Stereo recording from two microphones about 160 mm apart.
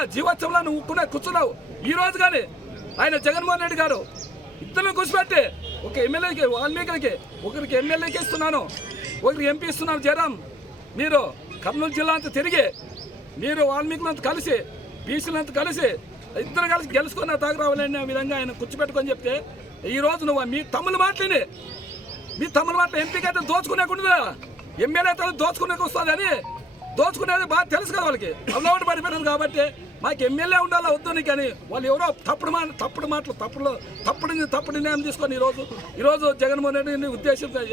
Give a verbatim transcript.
జీవోత్సవంలో నువ్వు కూడా కూర్చున్నావు. ఈ రోజు కానీ ఆయన జగన్మోహన్ రెడ్డి గారు ఇద్దరిని కూర్చోబెట్టి ఒక ఎమ్మెల్యేకి వాల్మీకి ఒకరికి ఎమ్మెల్యేకి ఇస్తున్నాను, ఒకరికి ఎంపీ ఇస్తున్నాను. జయరాం మీరు కర్నూలు జిల్లా అంతా తిరిగి మీరు వాల్మీకులంతా కలిసి బీసీలంతా కలిసి ఇద్దరు కలిసి గెలుచుకున్న దాకా రావాలనే విధంగా ఆయన కూర్చోబెట్టుకొని చెప్తే ఈరోజు నువ్వు మీ తమ్ముల మాటలేని మీ తమ్ముల మాటలు ఎంపీకి అయితే దోచుకునేకుండా ఎమ్మెల్యే అయితే దోచుకునేకి వస్తుంది అని దోచుకునేది బాగా తెలుసు కదా వాళ్ళకి. అలవాటు పడిపోయినారు కాబట్టి మాకు ఎమ్మెల్యే ఉండాలా వద్దు నీకు అని వాళ్ళు ఎవరో తప్పుడు మాట తప్పుడు మాటలు తప్పుడు తప్పుడు తప్పుడు నిర్ణయం తీసుకొని ఈరోజు ఈరోజు జగన్మోహన్ రెడ్డిని ఉద్దేశించి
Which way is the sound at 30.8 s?
15° left (ahead or behind).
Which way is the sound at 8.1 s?
15° left (ahead or behind).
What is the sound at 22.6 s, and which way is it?
Speech, 10° left (ahead or behind).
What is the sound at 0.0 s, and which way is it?
Speech, 10° left (ahead or behind).